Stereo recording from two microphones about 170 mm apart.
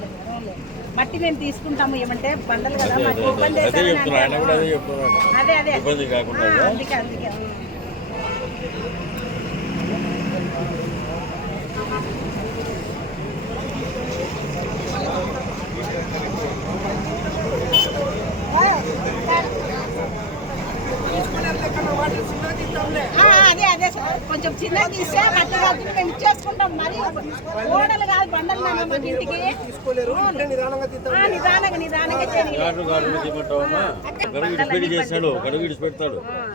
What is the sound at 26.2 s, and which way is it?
A man's voice, 40° left (ahead or behind).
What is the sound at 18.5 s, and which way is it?
Vehicle, 40° right (ahead or behind).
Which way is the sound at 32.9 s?
35° left (ahead or behind).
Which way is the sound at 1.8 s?
45° left (ahead or behind).